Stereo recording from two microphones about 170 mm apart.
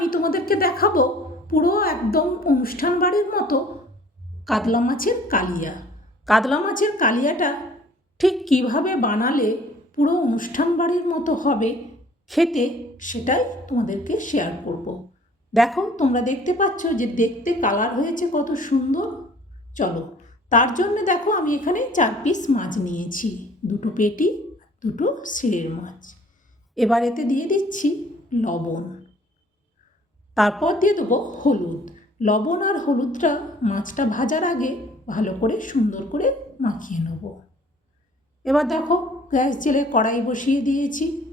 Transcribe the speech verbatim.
আমি তোমাদেরকে দেখাবো পুরো একদম অনুষ্ঠান বাড়ির মতো কাতলা মাছের কালিয়া। কাতলা মাছের কালিয়াটা ঠিক কিভাবে বানালে পুরো অনুষ্ঠান বাড়ির মতো হবে খেতে, সেটাই তোমাদেরকে শেয়ার করব। দেখো, তোমরা দেখতে পাচ্ছ যে দেখতে কালার হয়েছে কত সুন্দর। চলো, তার জন্য দেখো আমি এখানে চার পিস মাছ নিয়েছি, দুটো পেটি, দুটো শিরের মাছ। এবার এতে দিয়ে দিচ্ছি লবণ, তারপর দিয়ে দেবো হলুদ। লবণ আর হলুদটা মাছটা ভাজার আগে ভালো করে সুন্দর করে মাখিয়ে নেব। এবার দেখো গ্যাস জেলে কড়াই বসিয়ে দিয়েছি।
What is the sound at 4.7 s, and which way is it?
A woman's voice, 55° left (ahead or behind).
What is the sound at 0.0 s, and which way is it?
A woman's voice, 55° left (ahead or behind).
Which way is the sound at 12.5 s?
50° left (ahead or behind).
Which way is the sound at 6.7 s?
50° left (ahead or behind).